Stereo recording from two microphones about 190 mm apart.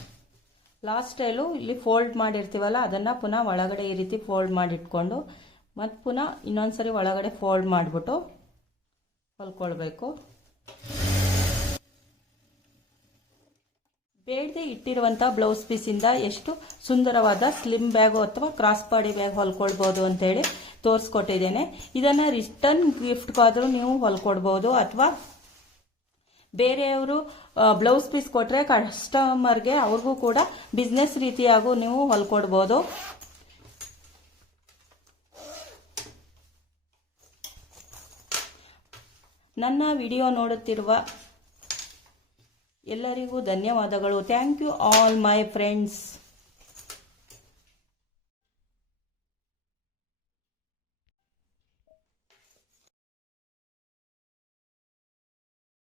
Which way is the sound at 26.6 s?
30° left (ahead or behind).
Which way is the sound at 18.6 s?
30° left (ahead or behind).